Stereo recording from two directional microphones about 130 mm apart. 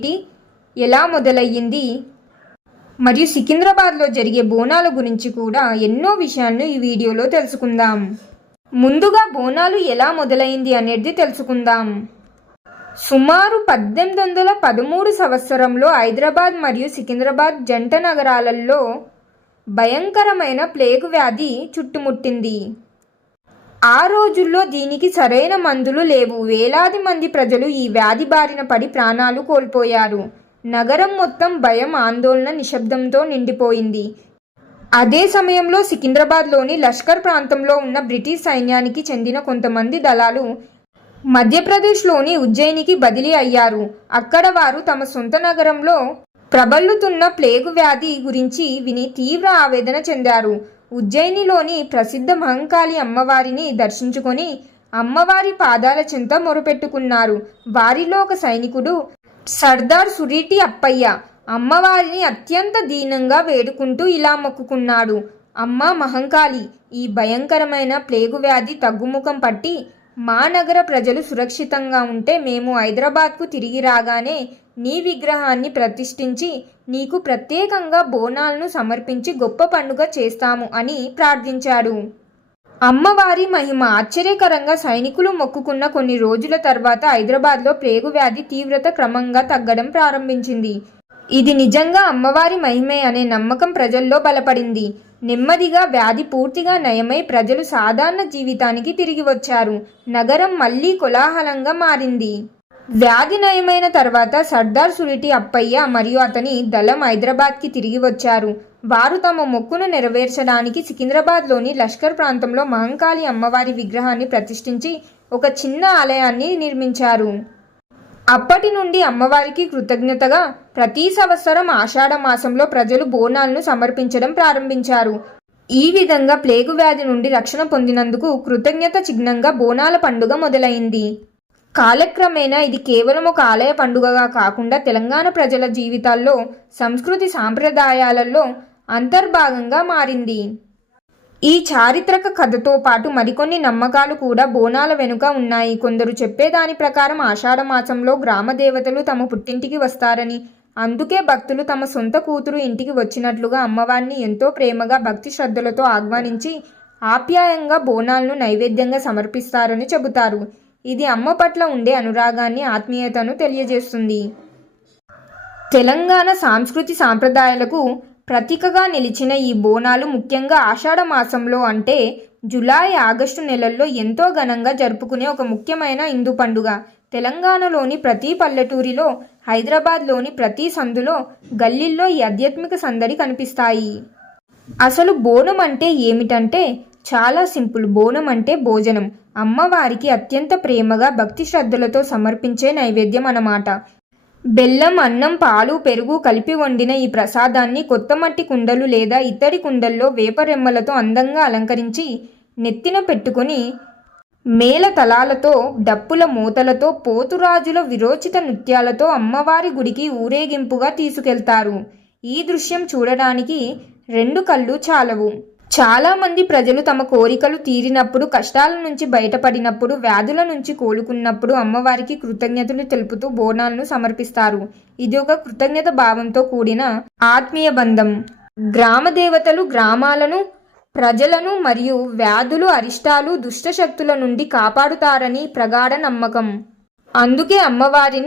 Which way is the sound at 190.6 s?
25° left (ahead or behind).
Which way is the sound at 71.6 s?
25° left (ahead or behind).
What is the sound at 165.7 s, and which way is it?
A woman's voice, 25° left (ahead or behind).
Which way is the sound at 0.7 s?
25° left (ahead or behind).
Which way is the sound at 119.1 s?
25° left (ahead or behind).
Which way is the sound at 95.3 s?
25° left (ahead or behind).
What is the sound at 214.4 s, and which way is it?
A woman's voice, 25° left (ahead or behind).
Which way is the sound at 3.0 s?
25° left (ahead or behind).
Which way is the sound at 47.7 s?
30° left (ahead or behind).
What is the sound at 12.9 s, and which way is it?
A woman's voice, 15° left (ahead or behind).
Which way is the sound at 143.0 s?
20° left (ahead or behind).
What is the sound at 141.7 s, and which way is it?
A woman's voice, 25° left (ahead or behind).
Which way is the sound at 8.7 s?
15° left (ahead or behind).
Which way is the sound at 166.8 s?
20° left (ahead or behind).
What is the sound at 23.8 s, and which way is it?
A woman's voice, 20° left (ahead or behind).